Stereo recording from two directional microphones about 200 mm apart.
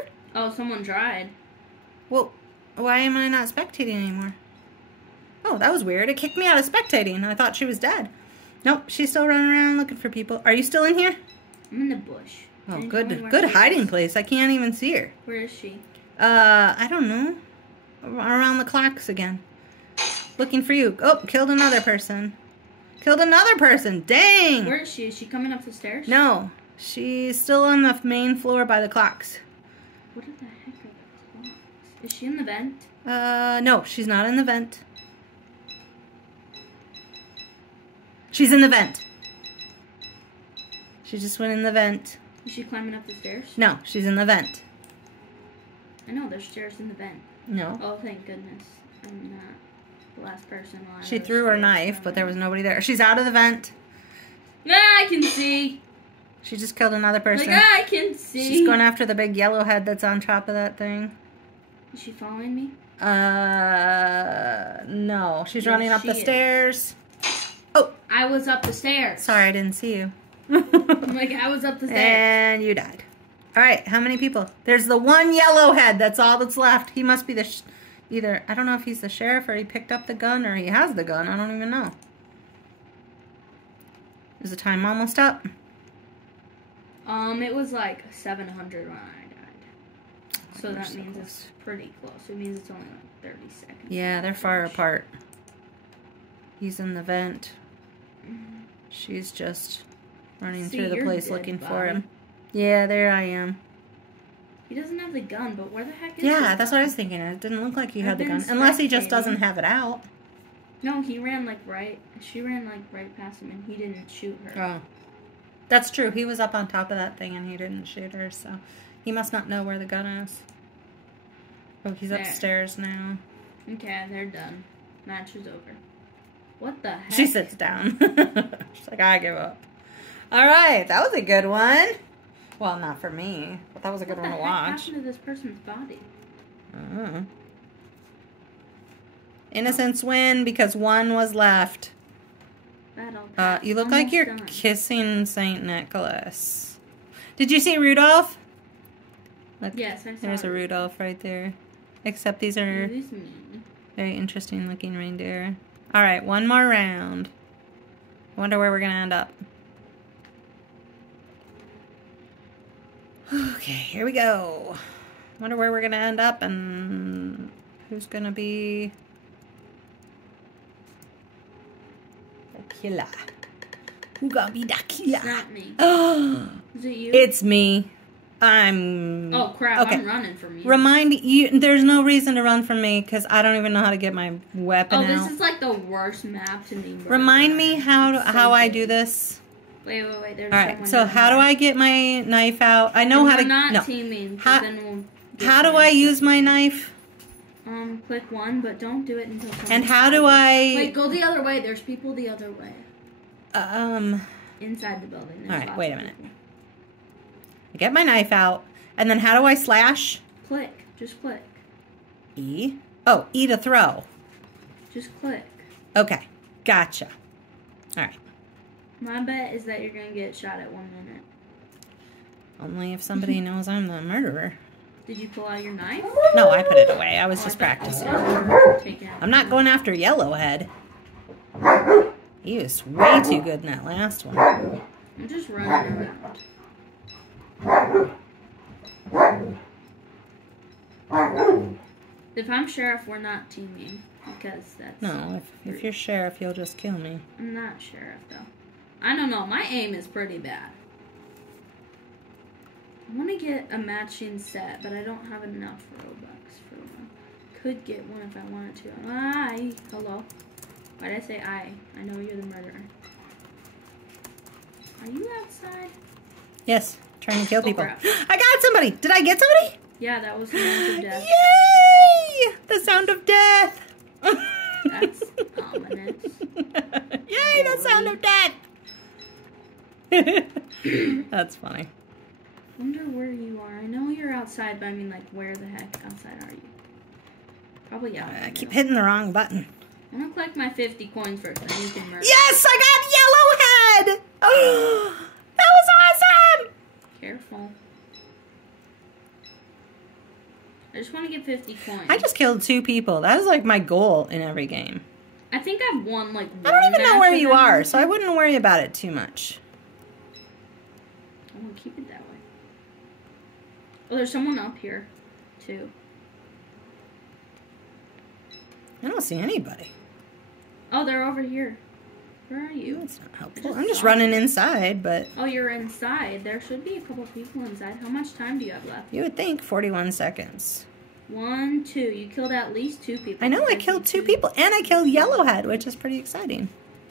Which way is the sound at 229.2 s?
30° right (ahead or behind).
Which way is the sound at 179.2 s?
50° left (ahead or behind).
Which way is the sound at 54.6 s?
45° left (ahead or behind).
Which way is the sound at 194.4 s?
35° right (ahead or behind).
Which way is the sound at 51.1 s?
40° right (ahead or behind).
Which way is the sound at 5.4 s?
45° right (ahead or behind).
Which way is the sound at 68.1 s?
50° left (ahead or behind).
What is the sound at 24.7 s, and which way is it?
Speech, 45° left (ahead or behind).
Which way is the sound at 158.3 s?
45° right (ahead or behind).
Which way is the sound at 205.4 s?
30° right (ahead or behind).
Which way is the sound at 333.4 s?
40° right (ahead or behind).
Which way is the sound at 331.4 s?
50° left (ahead or behind).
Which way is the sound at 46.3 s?
50° left (ahead or behind).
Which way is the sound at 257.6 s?
45° left (ahead or behind).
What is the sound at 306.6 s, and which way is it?
A woman's voice, 35° right (ahead or behind).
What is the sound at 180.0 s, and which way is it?
Speech, 50° left (ahead or behind).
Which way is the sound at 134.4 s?
30° right (ahead or behind).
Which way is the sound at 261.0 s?
50° left (ahead or behind).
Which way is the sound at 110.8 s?
50° left (ahead or behind).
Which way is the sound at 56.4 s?
45° right (ahead or behind).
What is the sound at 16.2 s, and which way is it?
Speech, 40° right (ahead or behind).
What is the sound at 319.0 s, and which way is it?
Speech, 35° right (ahead or behind).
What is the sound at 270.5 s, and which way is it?
Speech, 35° right (ahead or behind).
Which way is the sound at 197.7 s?
50° left (ahead or behind).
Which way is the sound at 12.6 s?
45° right (ahead or behind).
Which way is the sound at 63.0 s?
40° right (ahead or behind).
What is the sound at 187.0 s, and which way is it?
Speech, 35° right (ahead or behind).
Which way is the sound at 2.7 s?
45° right (ahead or behind).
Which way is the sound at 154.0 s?
45° right (ahead or behind).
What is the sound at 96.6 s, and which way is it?
Speech, 45° right (ahead or behind).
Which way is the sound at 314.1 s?
50° left (ahead or behind).